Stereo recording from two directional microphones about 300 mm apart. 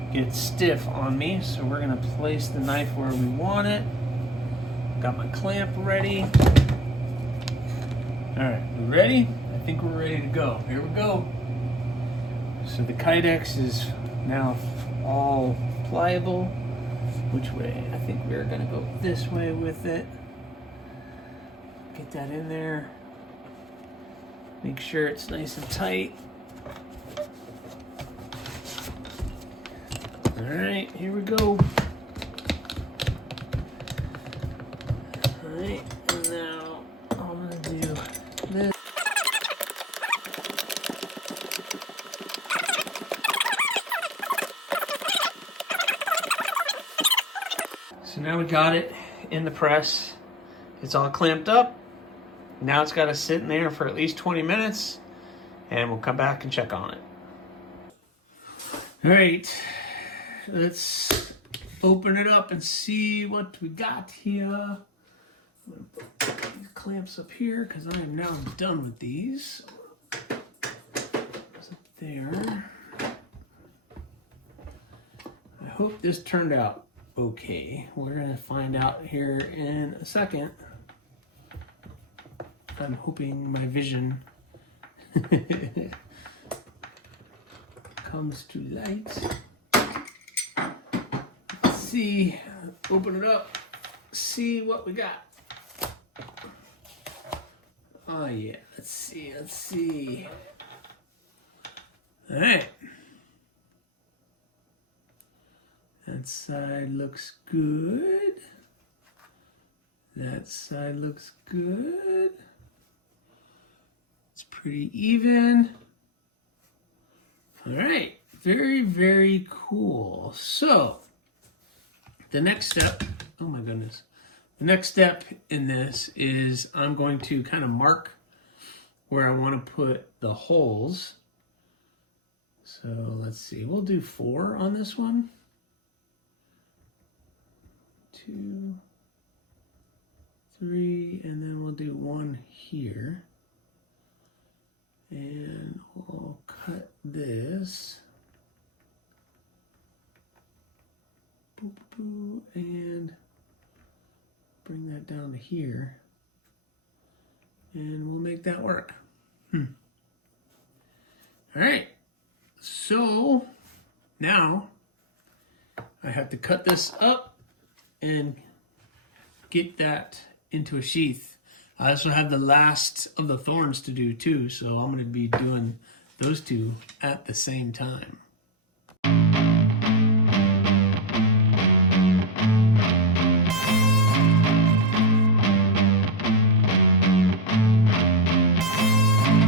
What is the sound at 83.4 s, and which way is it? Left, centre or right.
Speech, left.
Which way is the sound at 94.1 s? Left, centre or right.
Left.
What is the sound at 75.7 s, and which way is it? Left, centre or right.
Speech, left.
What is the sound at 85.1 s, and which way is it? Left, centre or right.
Speech, left.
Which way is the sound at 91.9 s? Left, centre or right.
Left.